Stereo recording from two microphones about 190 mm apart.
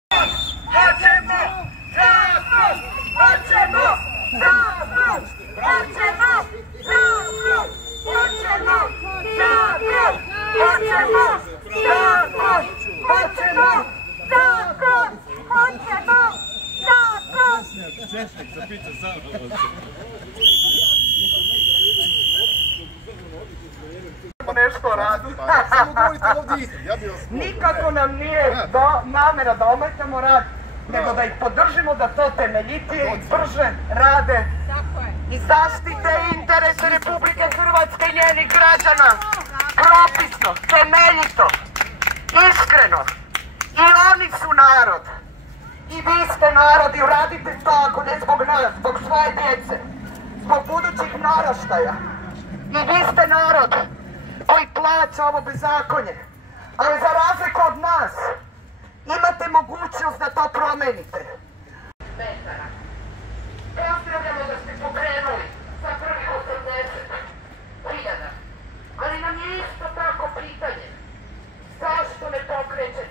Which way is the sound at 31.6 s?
25° right (ahead or behind).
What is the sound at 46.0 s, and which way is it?
Speech, 20° right (ahead or behind).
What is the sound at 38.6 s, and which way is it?
Speech, 25° right (ahead or behind).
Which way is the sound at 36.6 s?
25° right (ahead or behind).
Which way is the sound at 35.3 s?
25° right (ahead or behind).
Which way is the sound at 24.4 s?
Centre (ahead or behind).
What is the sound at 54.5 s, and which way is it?
Fowl, 25° right (ahead or behind).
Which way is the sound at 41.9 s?
20° right (ahead or behind).